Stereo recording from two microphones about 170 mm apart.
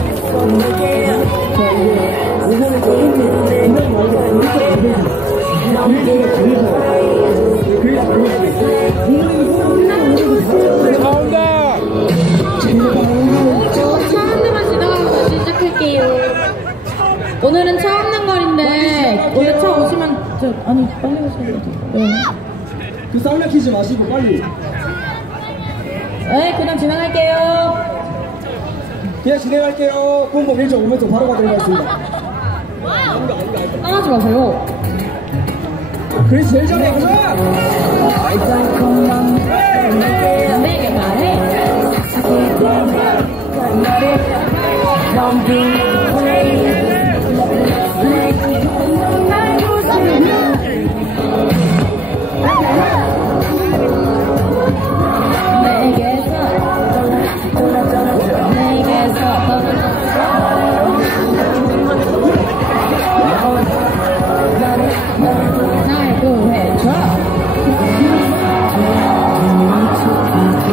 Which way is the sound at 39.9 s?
10° right (ahead or behind).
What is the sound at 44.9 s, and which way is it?
Music, 10° right (ahead or behind).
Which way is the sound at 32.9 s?
30° left (ahead or behind).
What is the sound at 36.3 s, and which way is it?
Speech, 55° right (ahead or behind).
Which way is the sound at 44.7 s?
25° right (ahead or behind).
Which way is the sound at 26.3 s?
15° right (ahead or behind).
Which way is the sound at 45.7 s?
10° right (ahead or behind).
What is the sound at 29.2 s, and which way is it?
A man's voice, 55° right (ahead or behind).